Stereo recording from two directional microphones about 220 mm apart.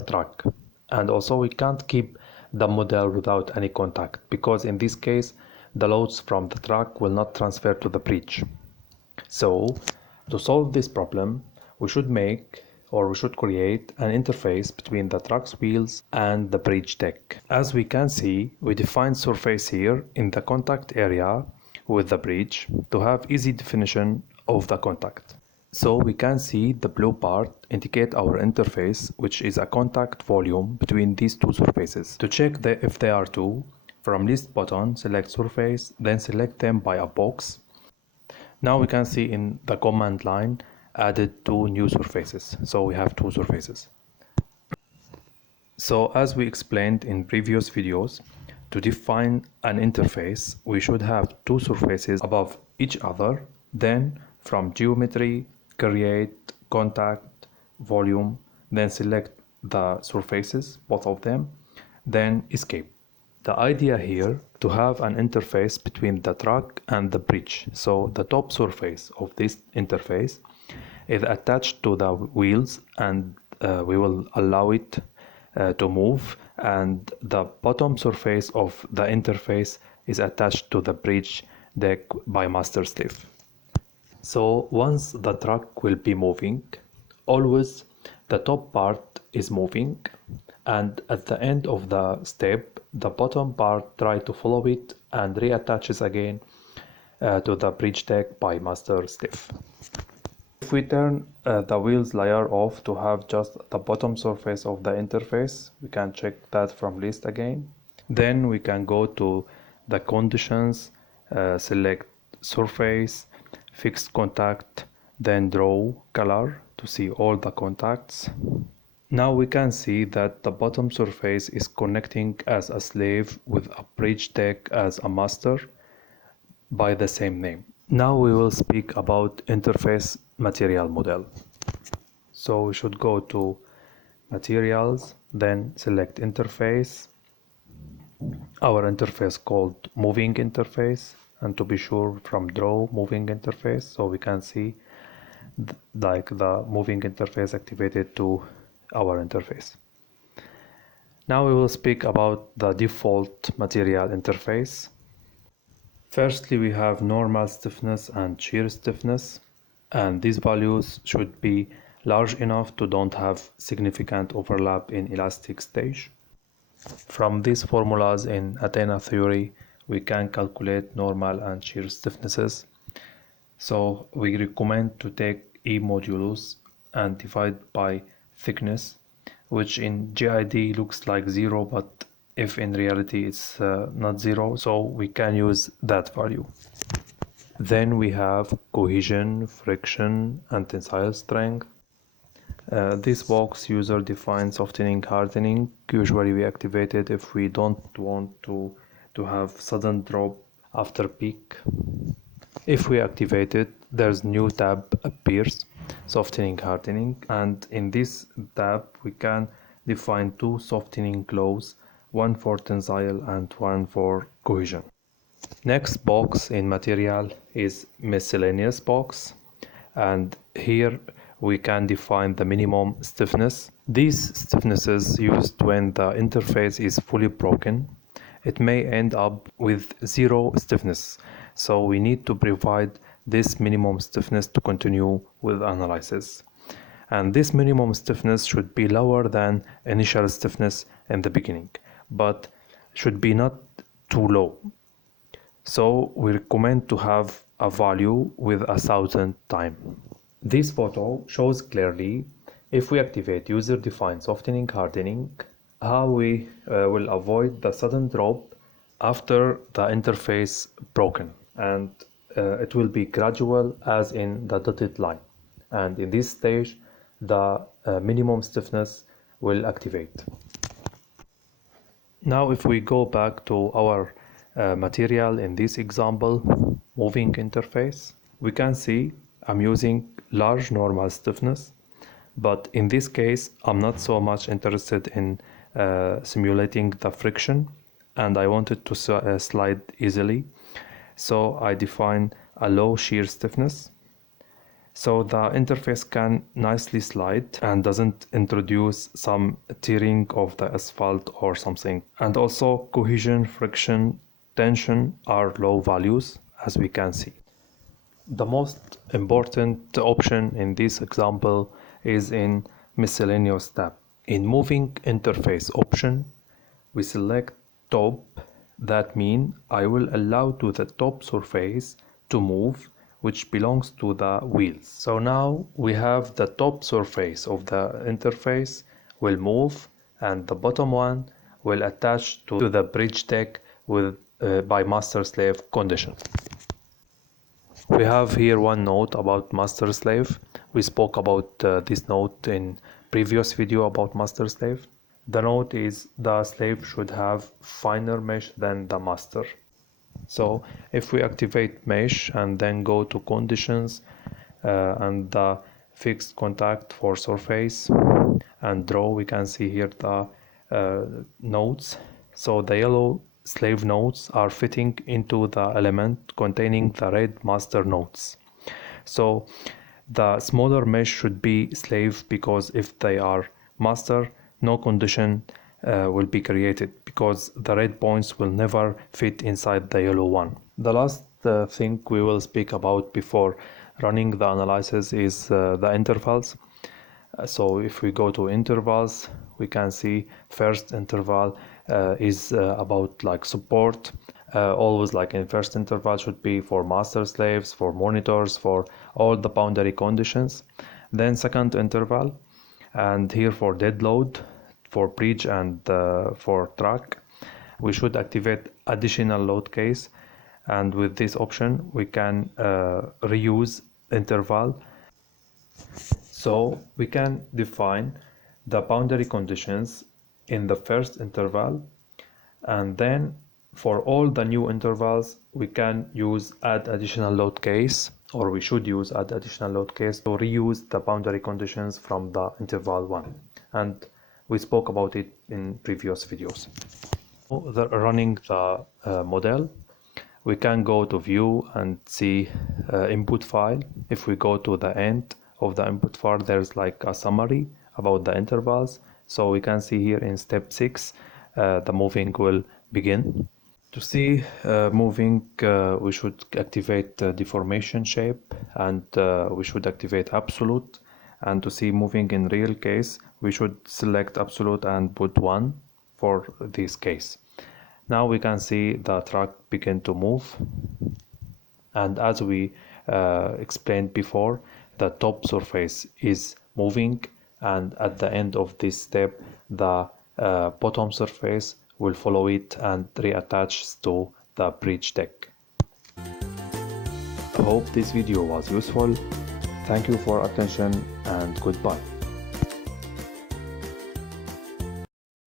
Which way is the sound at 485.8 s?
15° left (ahead or behind).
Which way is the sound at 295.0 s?
50° left (ahead or behind).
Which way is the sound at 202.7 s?
40° left (ahead or behind).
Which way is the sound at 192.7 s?
45° left (ahead or behind).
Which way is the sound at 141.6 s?
55° left (ahead or behind).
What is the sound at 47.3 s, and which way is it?
Speech, 50° left (ahead or behind).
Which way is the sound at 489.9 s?
25° left (ahead or behind).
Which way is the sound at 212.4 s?
45° left (ahead or behind).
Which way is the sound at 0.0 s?
30° left (ahead or behind).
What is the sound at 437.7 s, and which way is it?
Speech, 45° left (ahead or behind).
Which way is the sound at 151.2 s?
50° left (ahead or behind).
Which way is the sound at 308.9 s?
35° left (ahead or behind).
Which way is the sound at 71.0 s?
50° left (ahead or behind).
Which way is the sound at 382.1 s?
30° left (ahead or behind).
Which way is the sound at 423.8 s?
30° left (ahead or behind).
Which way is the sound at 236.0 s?
50° left (ahead or behind).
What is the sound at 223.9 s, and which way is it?
Speech, 35° left (ahead or behind).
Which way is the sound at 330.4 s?
15° left (ahead or behind).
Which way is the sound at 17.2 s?
45° left (ahead or behind).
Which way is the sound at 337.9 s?
35° left (ahead or behind).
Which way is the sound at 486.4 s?
Centre (ahead or behind).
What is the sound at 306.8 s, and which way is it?
Speech, 45° left (ahead or behind).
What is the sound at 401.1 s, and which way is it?
Speech, 40° left (ahead or behind).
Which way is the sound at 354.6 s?
40° left (ahead or behind).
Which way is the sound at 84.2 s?
35° left (ahead or behind).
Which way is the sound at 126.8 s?
40° left (ahead or behind).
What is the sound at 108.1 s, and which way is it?
Speech, 40° left (ahead or behind).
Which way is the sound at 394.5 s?
25° left (ahead or behind).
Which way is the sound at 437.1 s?
10° left (ahead or behind).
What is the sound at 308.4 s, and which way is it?
Speech, 20° left (ahead or behind).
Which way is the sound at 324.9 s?
15° left (ahead or behind).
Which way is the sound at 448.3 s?
45° left (ahead or behind).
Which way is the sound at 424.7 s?
30° left (ahead or behind).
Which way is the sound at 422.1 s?
30° left (ahead or behind).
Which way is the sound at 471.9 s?
30° left (ahead or behind).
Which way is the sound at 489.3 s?
Centre (ahead or behind).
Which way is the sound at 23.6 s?
45° left (ahead or behind).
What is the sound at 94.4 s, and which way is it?
Speech, 25° left (ahead or behind).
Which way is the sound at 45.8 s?
45° left (ahead or behind).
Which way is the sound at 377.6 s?
50° left (ahead or behind).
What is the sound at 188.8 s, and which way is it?
Speech, 40° left (ahead or behind).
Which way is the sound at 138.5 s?
55° left (ahead or behind).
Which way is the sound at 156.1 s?
40° left (ahead or behind).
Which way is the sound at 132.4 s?
55° left (ahead or behind).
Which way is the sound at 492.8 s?
Centre (ahead or behind).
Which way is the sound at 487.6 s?
35° left (ahead or behind).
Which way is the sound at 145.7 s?
55° left (ahead or behind).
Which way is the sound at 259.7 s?
30° left (ahead or behind).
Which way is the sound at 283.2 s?
50° left (ahead or behind).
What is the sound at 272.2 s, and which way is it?
Speech, 40° left (ahead or behind).